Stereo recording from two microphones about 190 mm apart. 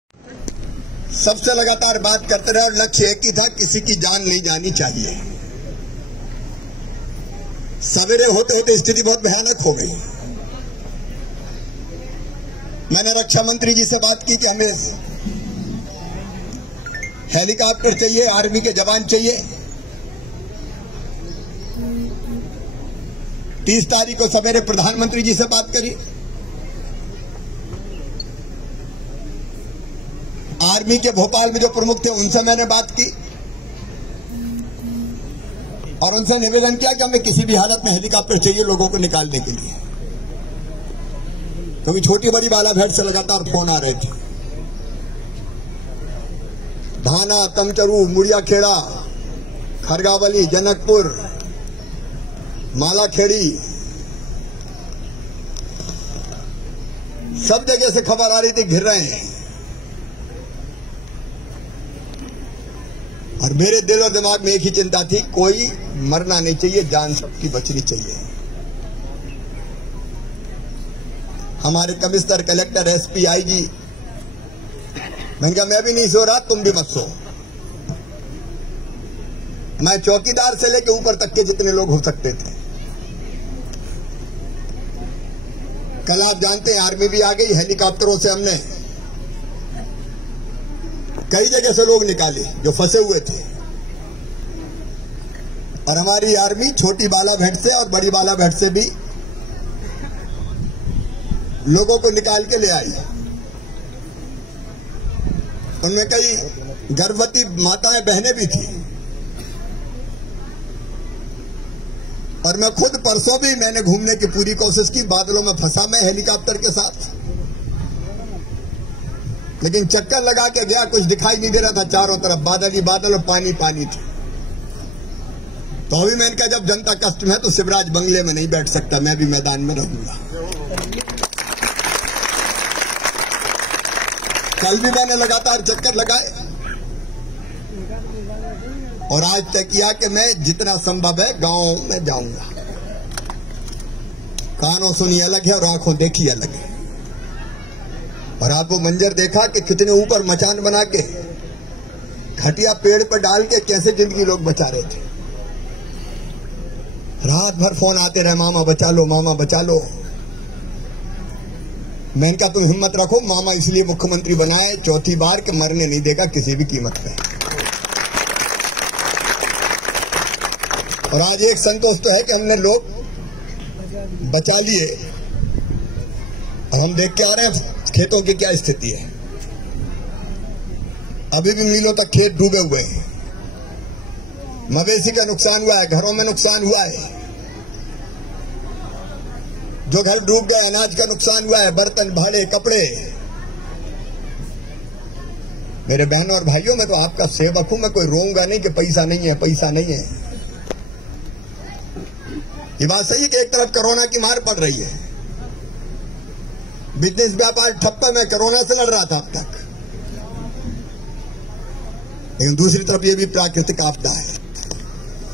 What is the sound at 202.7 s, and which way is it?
A man's voice, 40° left (ahead or behind).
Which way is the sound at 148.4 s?
45° left (ahead or behind).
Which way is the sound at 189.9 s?
45° left (ahead or behind).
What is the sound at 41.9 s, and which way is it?
A man's voice, 30° left (ahead or behind).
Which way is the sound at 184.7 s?
45° left (ahead or behind).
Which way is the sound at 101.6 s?
40° left (ahead or behind).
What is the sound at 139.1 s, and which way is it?
Speech, 35° left (ahead or behind).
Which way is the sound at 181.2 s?
45° left (ahead or behind).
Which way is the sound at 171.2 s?
40° left (ahead or behind).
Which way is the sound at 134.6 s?
35° left (ahead or behind).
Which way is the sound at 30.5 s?
35° left (ahead or behind).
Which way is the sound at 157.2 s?
40° left (ahead or behind).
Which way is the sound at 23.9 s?
35° left (ahead or behind).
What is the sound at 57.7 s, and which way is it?
A man's voice, 35° left (ahead or behind).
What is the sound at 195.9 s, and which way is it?
A man's voice, 45° left (ahead or behind).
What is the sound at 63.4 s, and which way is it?
A man's voice, 40° left (ahead or behind).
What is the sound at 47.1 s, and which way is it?
A man's voice, 35° left (ahead or behind).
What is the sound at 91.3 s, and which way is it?
A man's voice, 40° left (ahead or behind).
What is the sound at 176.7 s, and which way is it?
A man's voice, 45° left (ahead or behind).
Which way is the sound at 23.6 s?
35° left (ahead or behind).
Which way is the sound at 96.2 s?
40° left (ahead or behind).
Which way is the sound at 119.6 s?
40° left (ahead or behind).